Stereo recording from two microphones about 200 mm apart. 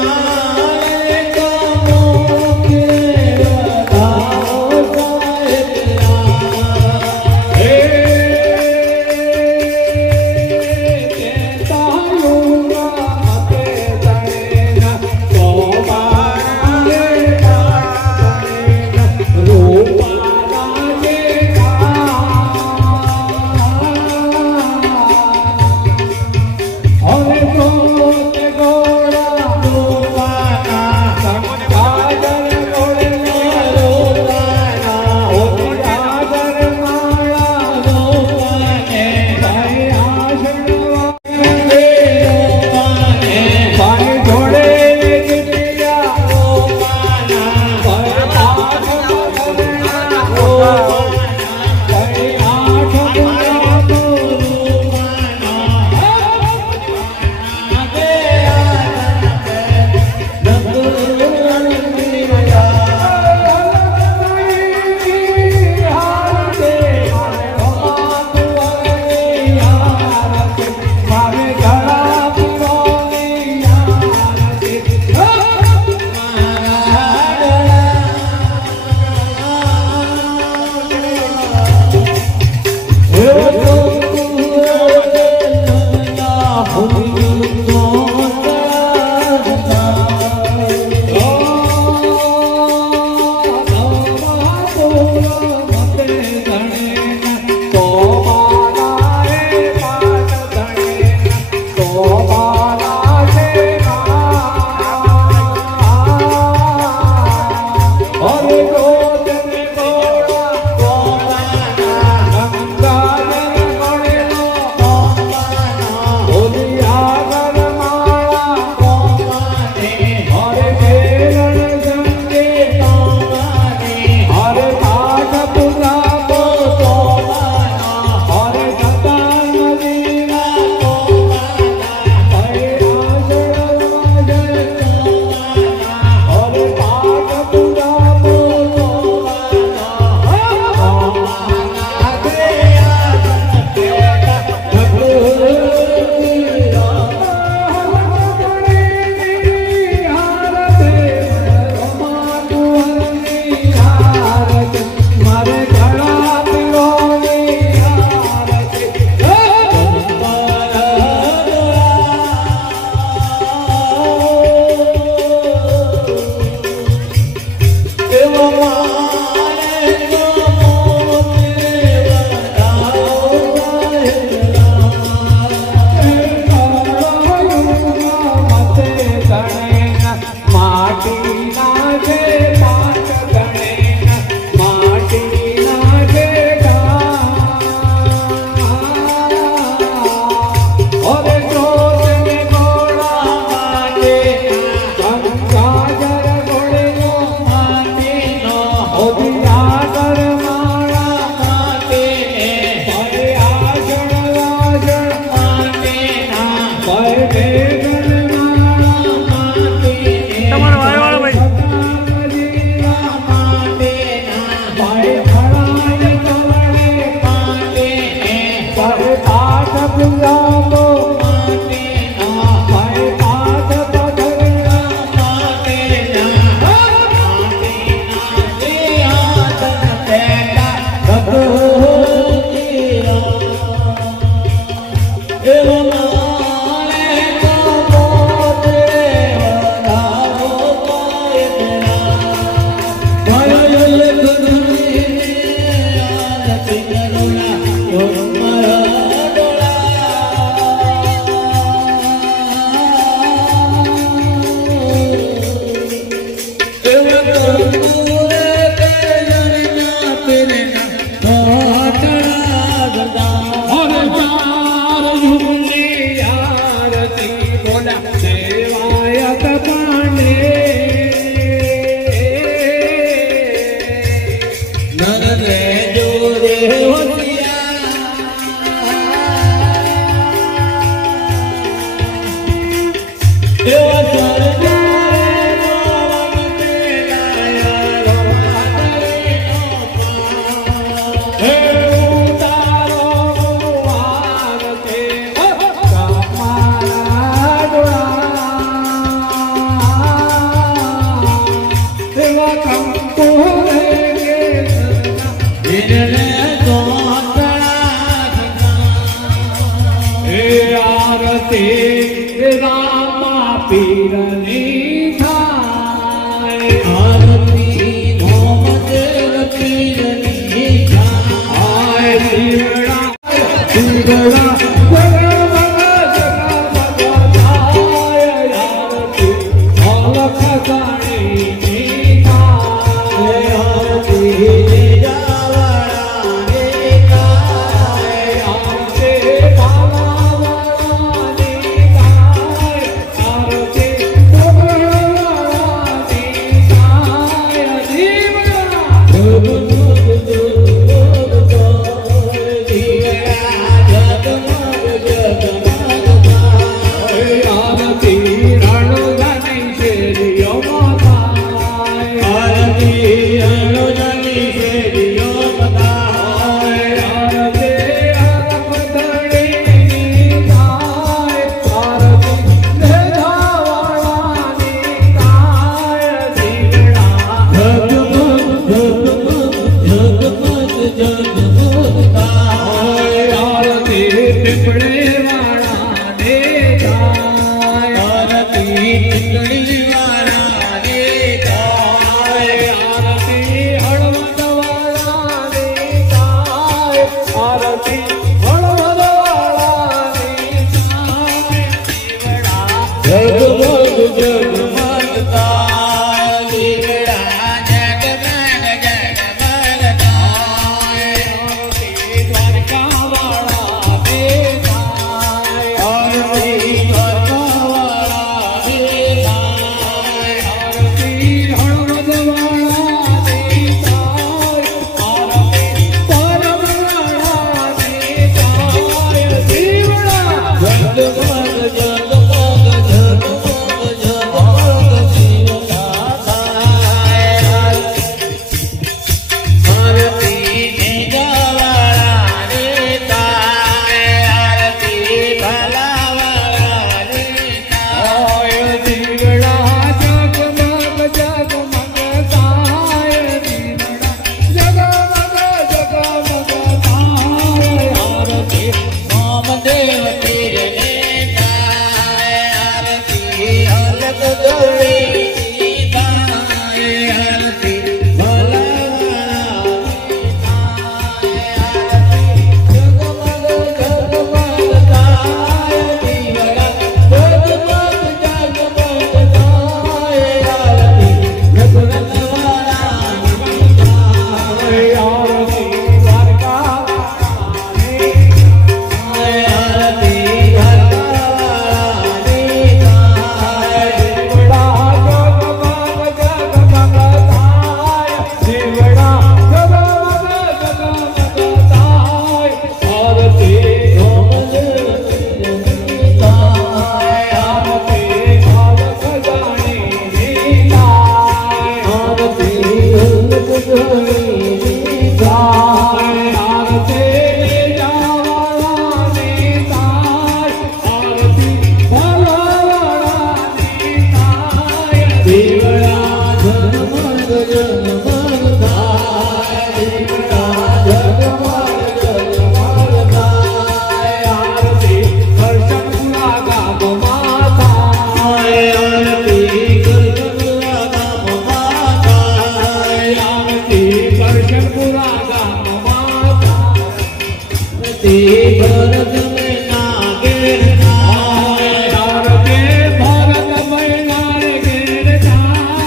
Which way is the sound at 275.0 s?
55° right (ahead or behind).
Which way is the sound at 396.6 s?
25° right (ahead or behind).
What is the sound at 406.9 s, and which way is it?
Music, 45° left (ahead or behind).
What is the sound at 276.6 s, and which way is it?
Music, 15° left (ahead or behind).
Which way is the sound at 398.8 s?
25° right (ahead or behind).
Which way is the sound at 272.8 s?
55° right (ahead or behind).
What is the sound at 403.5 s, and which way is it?
Music, 35° left (ahead or behind).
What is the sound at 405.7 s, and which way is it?
Music, 10° left (ahead or behind).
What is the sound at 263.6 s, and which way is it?
Music, 30° right (ahead or behind).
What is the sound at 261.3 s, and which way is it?
Music, 50° right (ahead or behind).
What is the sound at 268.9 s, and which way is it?
Music, 50° right (ahead or behind).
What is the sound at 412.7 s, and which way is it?
Music, 35° left (ahead or behind).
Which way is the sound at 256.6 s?
60° right (ahead or behind).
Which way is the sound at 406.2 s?
30° left (ahead or behind).